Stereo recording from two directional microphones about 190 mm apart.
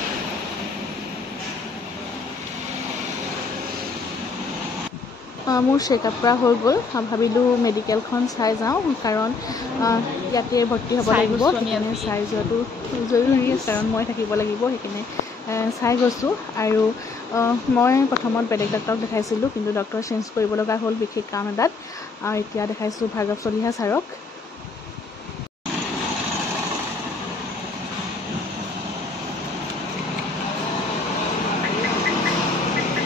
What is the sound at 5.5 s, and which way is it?
Speech, 20° left (ahead or behind).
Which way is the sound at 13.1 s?
15° left (ahead or behind).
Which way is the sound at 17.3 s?
15° left (ahead or behind).